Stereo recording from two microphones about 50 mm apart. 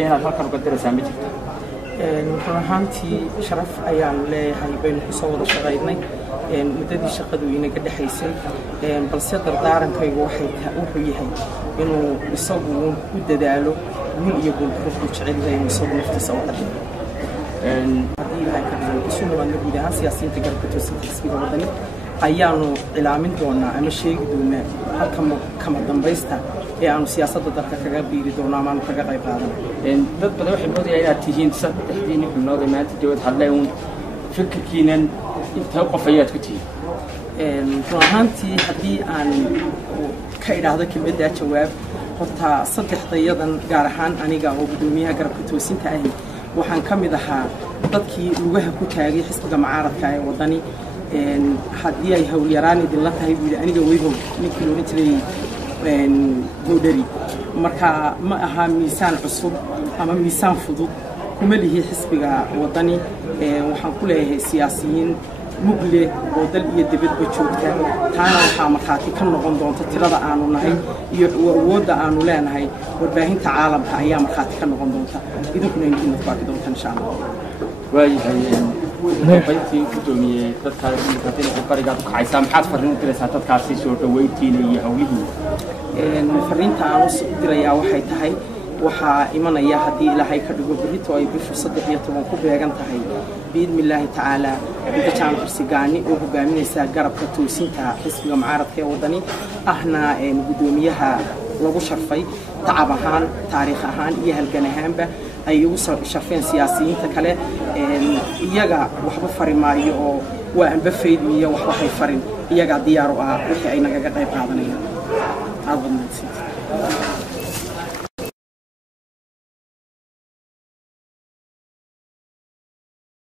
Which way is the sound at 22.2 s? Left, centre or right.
Centre.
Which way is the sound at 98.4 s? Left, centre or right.
Centre.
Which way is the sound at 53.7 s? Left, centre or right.
Centre.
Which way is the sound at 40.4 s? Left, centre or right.
Centre.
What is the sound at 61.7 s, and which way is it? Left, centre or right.
Speech, centre.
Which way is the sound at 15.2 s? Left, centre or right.
Centre.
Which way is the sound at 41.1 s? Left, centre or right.
Centre.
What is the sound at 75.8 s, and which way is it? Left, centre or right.
Speech, centre.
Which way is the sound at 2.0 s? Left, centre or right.
Centre.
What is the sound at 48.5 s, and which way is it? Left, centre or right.
A woman's voice, centre.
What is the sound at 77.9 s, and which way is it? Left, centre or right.
Speech, centre.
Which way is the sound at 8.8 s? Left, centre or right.
Centre.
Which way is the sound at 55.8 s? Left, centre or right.
Centre.